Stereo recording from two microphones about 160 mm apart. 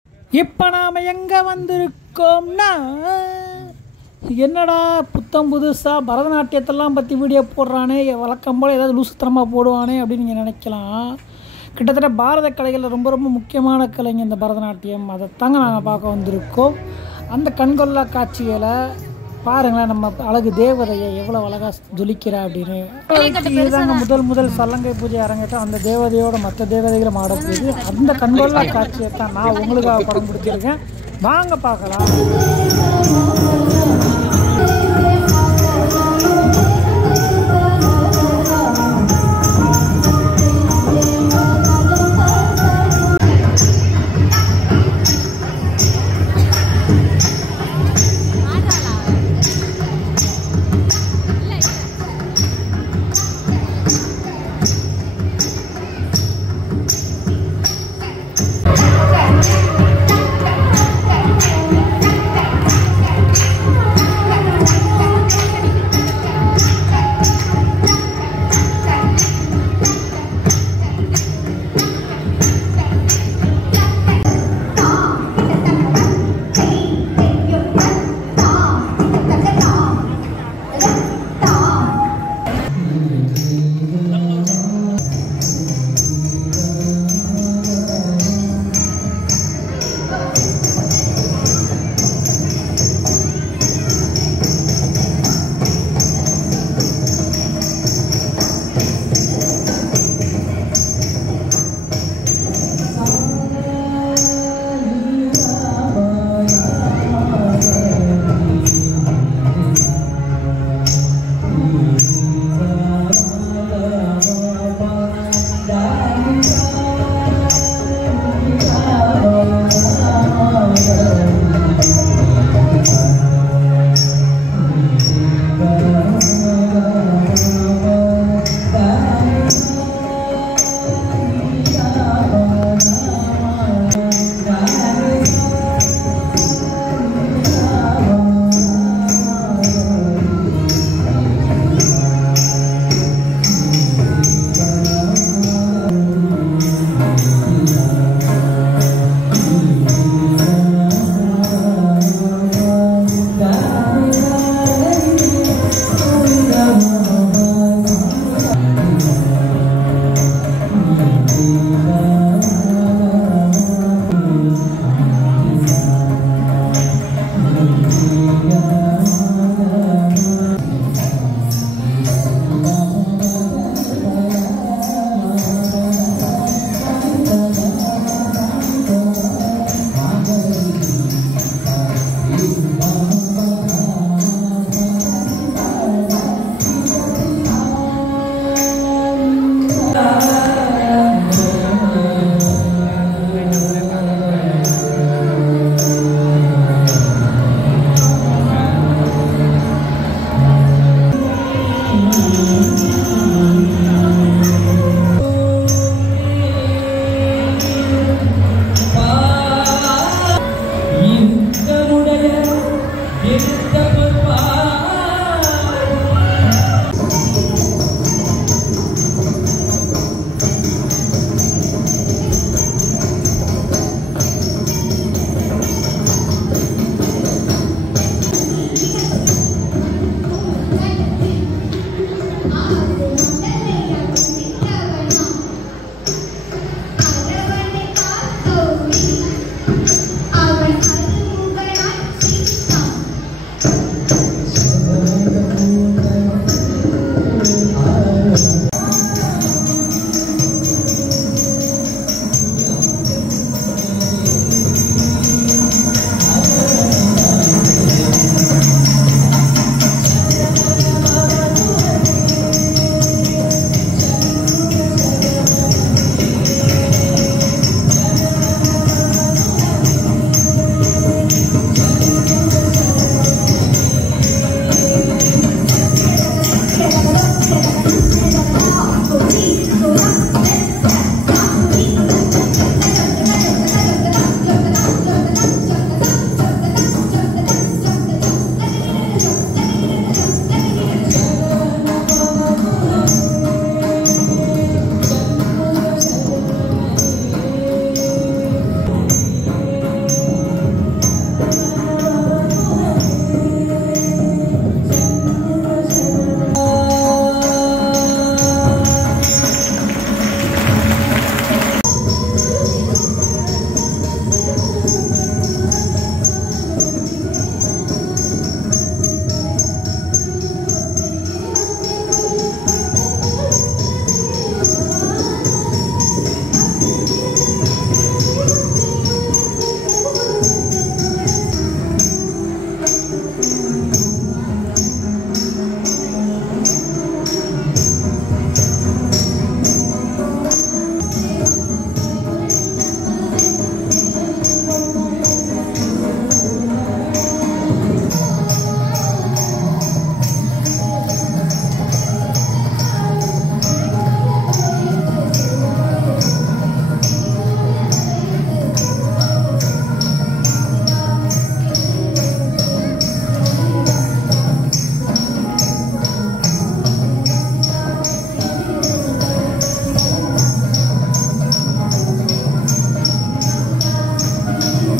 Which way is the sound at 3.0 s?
50° left (ahead or behind).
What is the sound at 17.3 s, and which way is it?
Speech, 40° left (ahead or behind).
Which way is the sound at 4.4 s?
40° left (ahead or behind).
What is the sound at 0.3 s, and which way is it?
A woman's voice, 50° left (ahead or behind).